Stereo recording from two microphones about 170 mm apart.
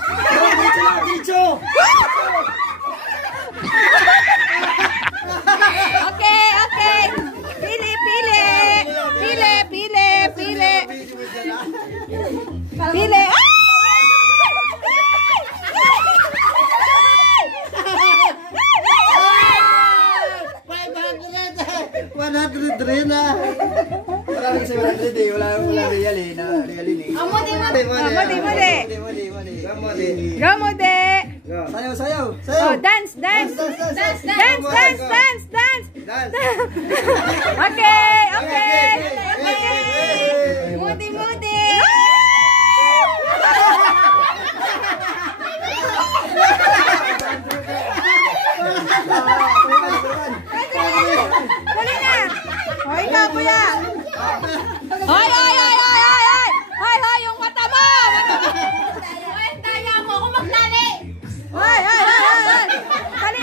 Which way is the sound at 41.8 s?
45° left (ahead or behind).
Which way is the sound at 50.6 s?
15° left (ahead or behind).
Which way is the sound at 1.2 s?
50° left (ahead or behind).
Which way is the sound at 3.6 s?
Centre (ahead or behind).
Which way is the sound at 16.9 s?
35° left (ahead or behind).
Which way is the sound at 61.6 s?
20° left (ahead or behind).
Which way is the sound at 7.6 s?
40° left (ahead or behind).